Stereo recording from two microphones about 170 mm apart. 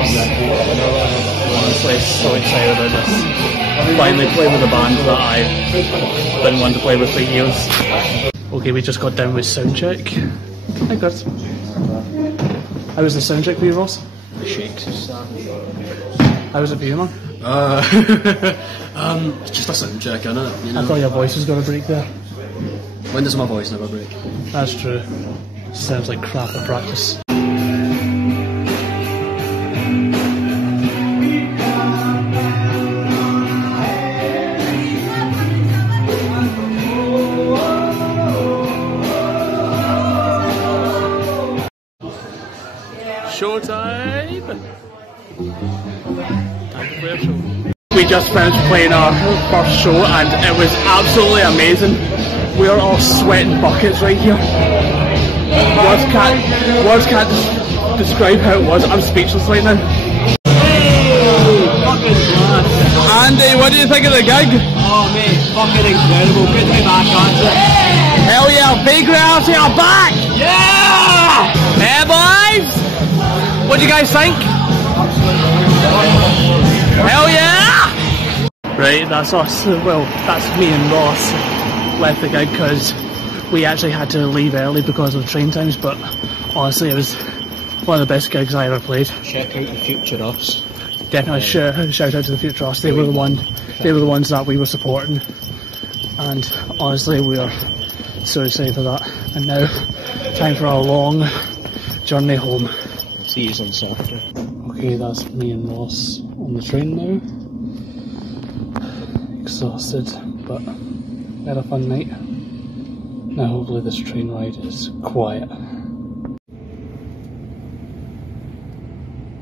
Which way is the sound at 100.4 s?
10° left (ahead or behind).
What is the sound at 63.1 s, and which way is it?
Speech, 15° left (ahead or behind).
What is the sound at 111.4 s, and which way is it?
Speech, 15° left (ahead or behind).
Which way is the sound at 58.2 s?
5° left (ahead or behind).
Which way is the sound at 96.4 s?
15° left (ahead or behind).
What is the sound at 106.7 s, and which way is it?
Speech, 5° right (ahead or behind).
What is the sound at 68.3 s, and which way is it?
Speech, 20° left (ahead or behind).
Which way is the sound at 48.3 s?
5° left (ahead or behind).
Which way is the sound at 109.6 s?
20° left (ahead or behind).